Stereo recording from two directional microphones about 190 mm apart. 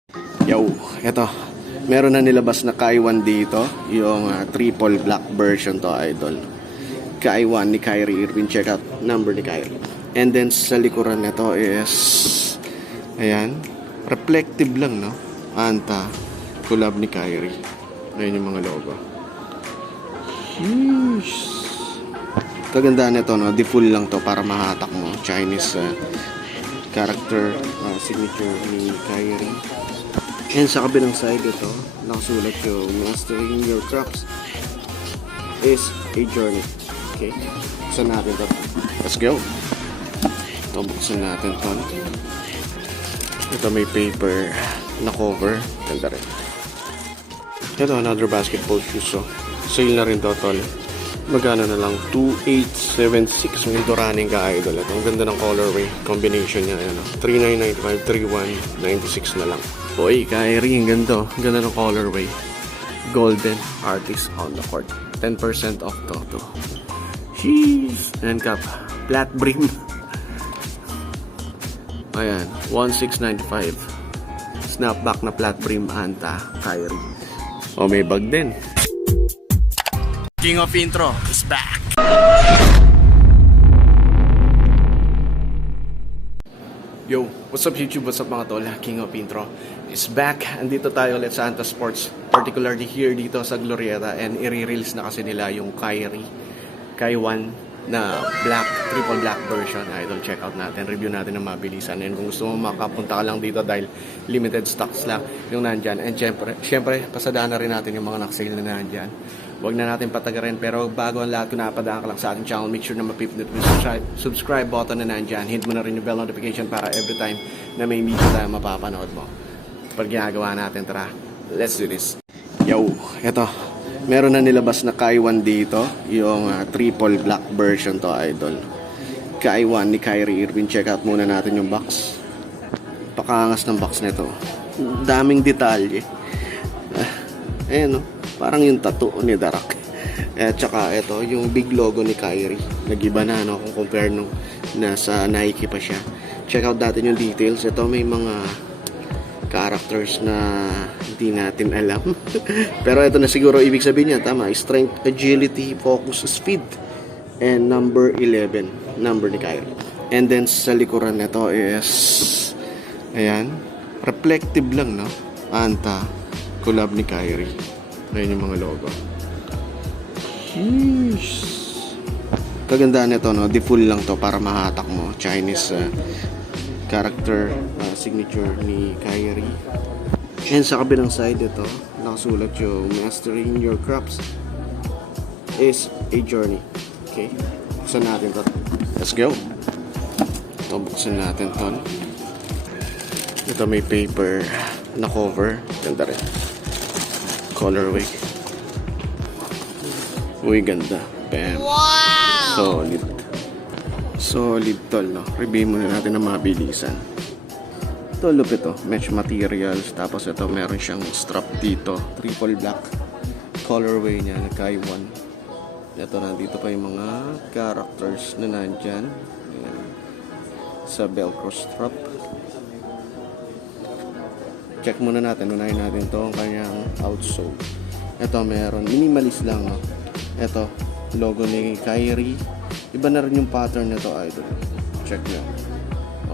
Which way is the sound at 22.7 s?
5° right (ahead or behind).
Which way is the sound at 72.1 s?
Centre (ahead or behind).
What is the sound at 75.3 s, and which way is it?
Speech, 15° left (ahead or behind).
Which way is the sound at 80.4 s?
Centre (ahead or behind).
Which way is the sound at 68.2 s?
10° left (ahead or behind).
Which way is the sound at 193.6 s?
Centre (ahead or behind).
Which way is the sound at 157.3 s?
10° left (ahead or behind).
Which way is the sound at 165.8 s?
Centre (ahead or behind).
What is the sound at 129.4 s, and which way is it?
Speech, centre (ahead or behind).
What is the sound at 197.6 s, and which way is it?
Speech, centre (ahead or behind).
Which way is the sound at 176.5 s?
Centre (ahead or behind).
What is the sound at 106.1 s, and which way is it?
Speech, 25° left (ahead or behind).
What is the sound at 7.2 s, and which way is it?
Speech, centre (ahead or behind).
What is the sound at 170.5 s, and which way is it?
Speech, centre (ahead or behind).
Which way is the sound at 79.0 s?
Centre (ahead or behind).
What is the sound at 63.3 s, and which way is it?
Speech, centre (ahead or behind).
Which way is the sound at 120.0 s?
5° left (ahead or behind).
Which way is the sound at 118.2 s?
Centre (ahead or behind).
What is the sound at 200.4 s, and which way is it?
Speech, centre (ahead or behind).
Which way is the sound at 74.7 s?
15° left (ahead or behind).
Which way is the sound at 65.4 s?
20° left (ahead or behind).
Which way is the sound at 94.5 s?
Centre (ahead or behind).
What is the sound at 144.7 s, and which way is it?
Speech, centre (ahead or behind).